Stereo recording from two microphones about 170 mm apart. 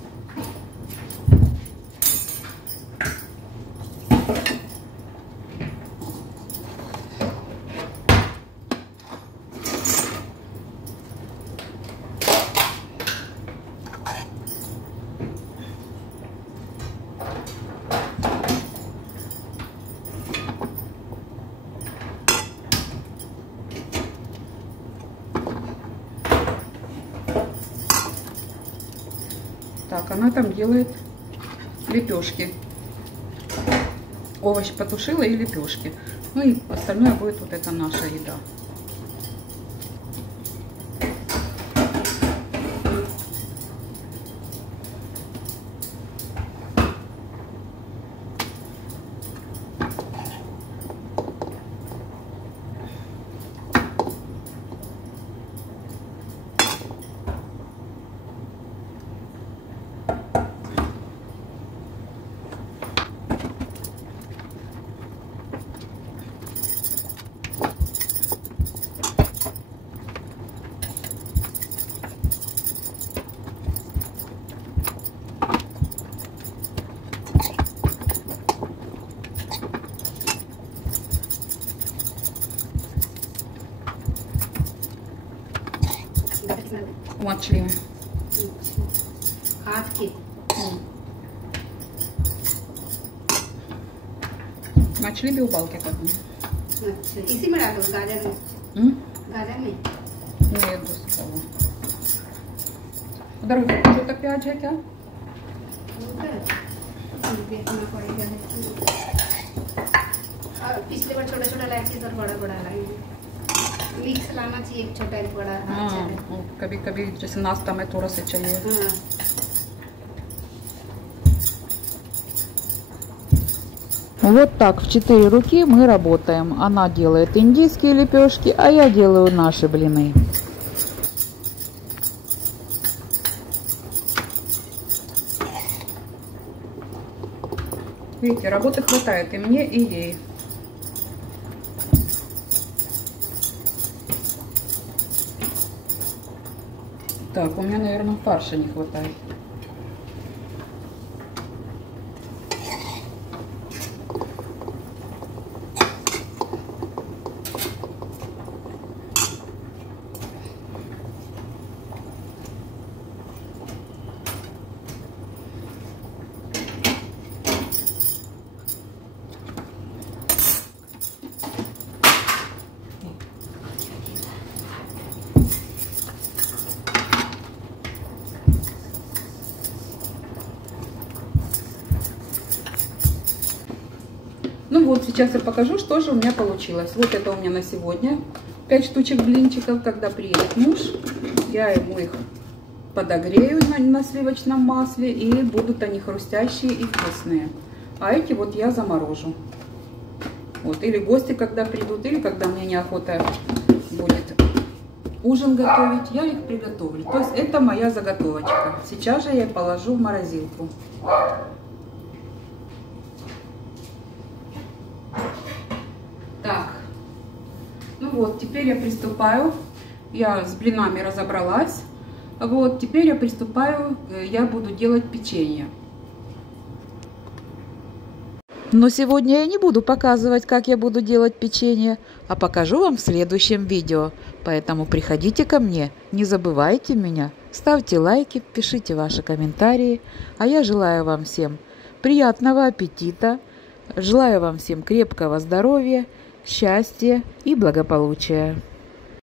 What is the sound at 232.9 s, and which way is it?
A woman's voice, 25° left (ahead or behind).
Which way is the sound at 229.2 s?
30° left (ahead or behind).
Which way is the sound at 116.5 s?
Centre (ahead or behind).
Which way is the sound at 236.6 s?
30° left (ahead or behind).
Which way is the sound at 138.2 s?
10° left (ahead or behind).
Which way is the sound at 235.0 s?
25° left (ahead or behind).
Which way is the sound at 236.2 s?
5° left (ahead or behind).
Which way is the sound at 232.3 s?
Centre (ahead or behind).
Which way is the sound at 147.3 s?
20° left (ahead or behind).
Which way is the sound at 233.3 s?
5° left (ahead or behind).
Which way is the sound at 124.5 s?
30° left (ahead or behind).